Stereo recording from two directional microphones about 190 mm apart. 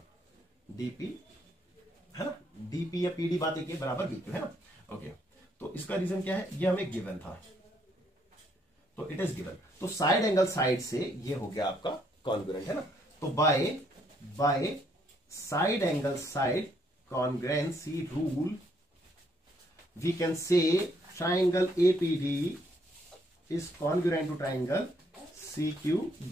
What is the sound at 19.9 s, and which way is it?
Speech, 15° left (ahead or behind).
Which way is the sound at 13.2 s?
15° left (ahead or behind).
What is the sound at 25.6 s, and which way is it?
Speech, 15° left (ahead or behind).